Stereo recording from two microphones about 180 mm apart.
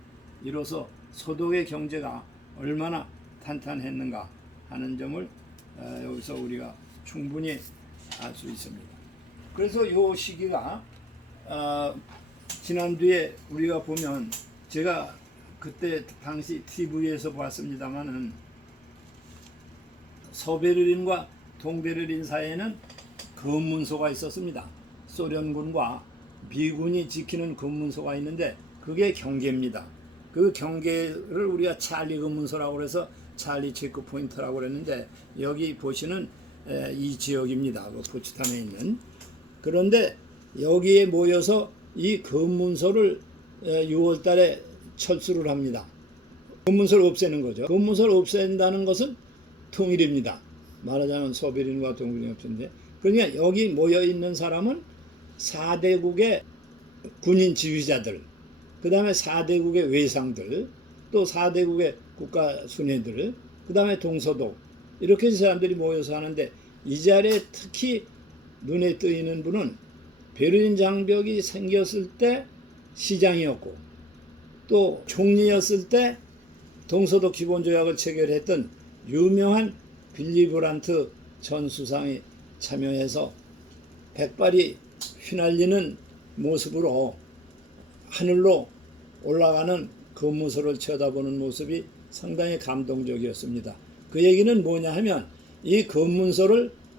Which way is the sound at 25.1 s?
60° right (ahead or behind).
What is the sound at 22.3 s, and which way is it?
Speech, 10° right (ahead or behind).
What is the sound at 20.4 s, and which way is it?
Speech, 5° left (ahead or behind).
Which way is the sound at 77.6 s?
50° right (ahead or behind).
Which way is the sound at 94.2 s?
40° right (ahead or behind).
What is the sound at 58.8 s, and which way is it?
Speech, 55° right (ahead or behind).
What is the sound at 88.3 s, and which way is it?
A man's voice, 50° right (ahead or behind).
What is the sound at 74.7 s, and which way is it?
Speech, 50° right (ahead or behind).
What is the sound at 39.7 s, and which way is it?
A man's voice, 55° right (ahead or behind).